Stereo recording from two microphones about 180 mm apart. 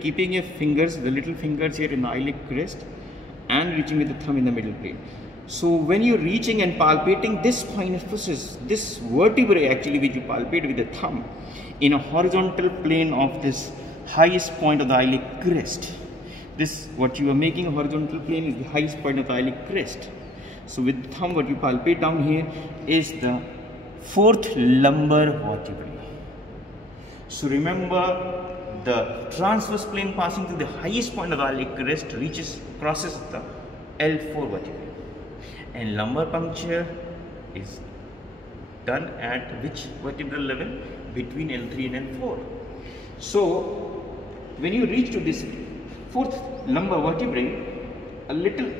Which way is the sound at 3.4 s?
40° right (ahead or behind).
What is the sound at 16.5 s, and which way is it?
A man's voice, 50° right (ahead or behind).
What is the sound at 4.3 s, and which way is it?
A man's voice, 20° right (ahead or behind).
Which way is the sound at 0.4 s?
45° right (ahead or behind).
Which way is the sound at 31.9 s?
30° right (ahead or behind).